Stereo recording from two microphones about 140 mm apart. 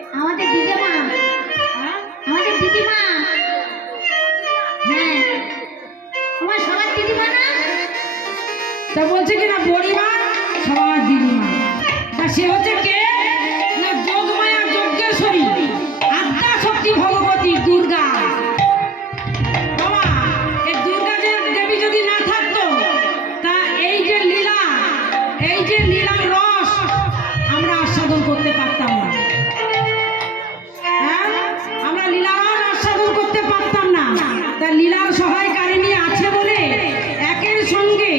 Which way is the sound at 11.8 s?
70° left (ahead or behind).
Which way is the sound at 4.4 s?
70° left (ahead or behind).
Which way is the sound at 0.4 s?
75° left (ahead or behind).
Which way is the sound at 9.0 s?
70° left (ahead or behind).